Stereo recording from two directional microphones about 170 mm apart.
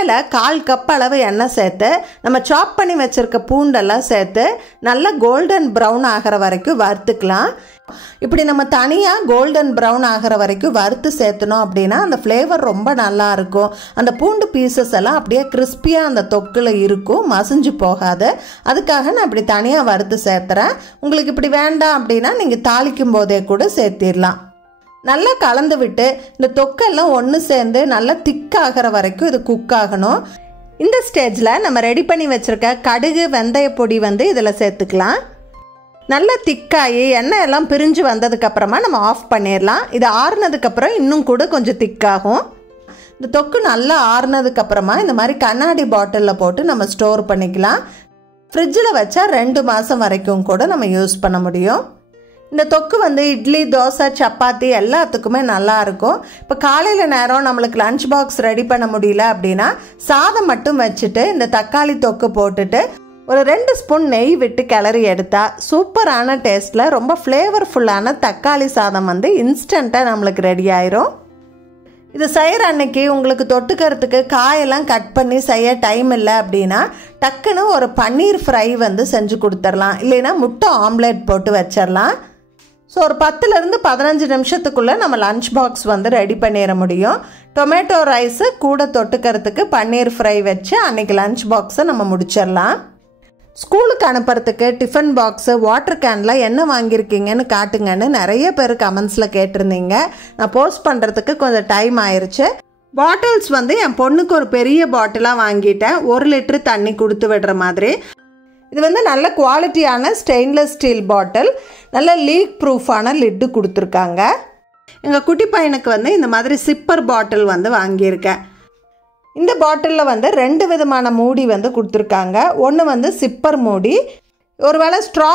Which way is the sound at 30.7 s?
10° right (ahead or behind).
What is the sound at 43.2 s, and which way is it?
A woman's voice, 25° right (ahead or behind).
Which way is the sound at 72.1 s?
10° right (ahead or behind).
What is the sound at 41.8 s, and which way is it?
A woman's voice, 5° right (ahead or behind).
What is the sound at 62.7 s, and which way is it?
A woman's voice, 10° right (ahead or behind).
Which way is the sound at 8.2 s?
20° right (ahead or behind).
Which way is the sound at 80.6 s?
25° right (ahead or behind).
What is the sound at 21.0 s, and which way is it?
A woman's voice, 25° right (ahead or behind).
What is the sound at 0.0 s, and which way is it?
A woman's voice, 5° right (ahead or behind).